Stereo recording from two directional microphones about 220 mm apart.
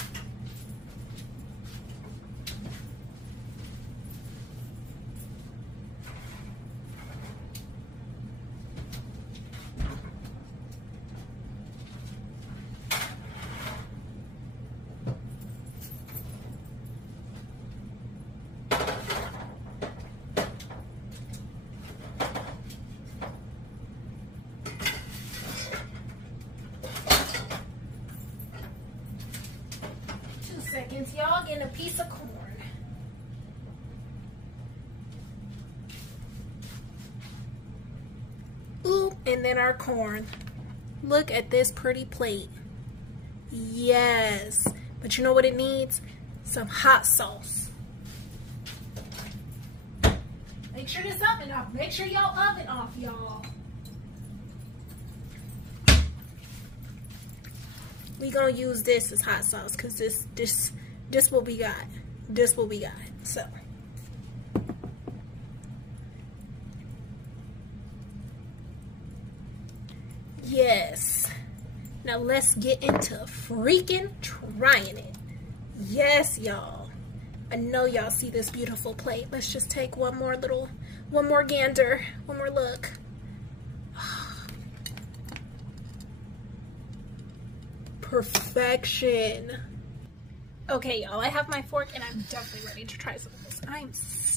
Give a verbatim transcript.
Seconds, y'all, getting a piece of corn. Ooh, and then our corn. Look at this pretty plate. Yes, but you know what it needs? Some hot sauce. Make sure this oven off. Make sure y'all oven off, y'all. We gonna use this as hot sauce because this this this what we got. This what we got. So yes. Now let's get into freaking trying it. Yes, y'all. I know y'all see this beautiful plate. Let's just take one more little, one more gander, one more look. Perfection. Okay, y'all, I have my fork and I'm definitely ready to try some of this. I'm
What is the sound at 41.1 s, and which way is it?
A woman's voice, 50° left (ahead or behind).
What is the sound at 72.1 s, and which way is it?
Speech, 45° left (ahead or behind).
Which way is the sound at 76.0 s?
50° left (ahead or behind).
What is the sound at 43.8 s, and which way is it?
A woman's voice, 50° left (ahead or behind).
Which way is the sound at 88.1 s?
45° left (ahead or behind).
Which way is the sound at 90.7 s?
5° left (ahead or behind).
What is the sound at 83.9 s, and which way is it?
Gasp, 45° left (ahead or behind).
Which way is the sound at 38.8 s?
50° left (ahead or behind).